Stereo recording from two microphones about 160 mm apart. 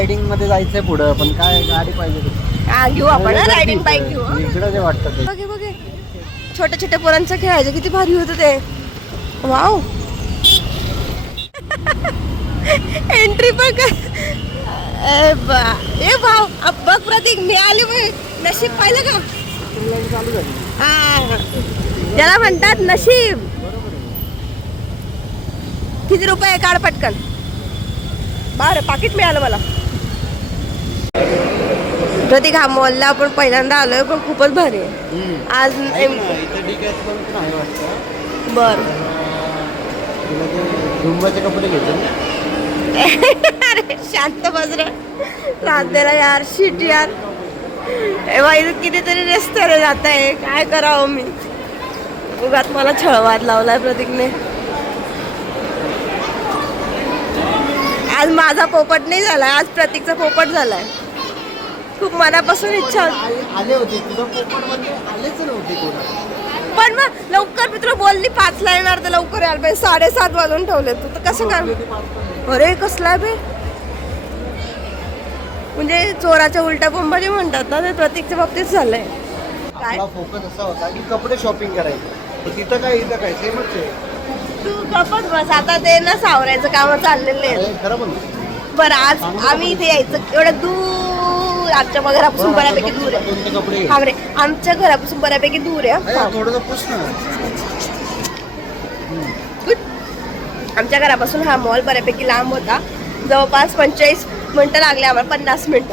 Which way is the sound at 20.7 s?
55° left (ahead or behind).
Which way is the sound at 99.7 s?
5° left (ahead or behind).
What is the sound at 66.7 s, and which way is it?
Speech, 10° left (ahead or behind).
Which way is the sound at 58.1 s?
Centre (ahead or behind).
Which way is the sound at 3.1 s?
10° right (ahead or behind).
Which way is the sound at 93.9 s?
5° left (ahead or behind).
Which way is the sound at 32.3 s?
15° left (ahead or behind).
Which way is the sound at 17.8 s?
55° left (ahead or behind).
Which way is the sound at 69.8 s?
15° left (ahead or behind).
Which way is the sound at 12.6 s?
10° right (ahead or behind).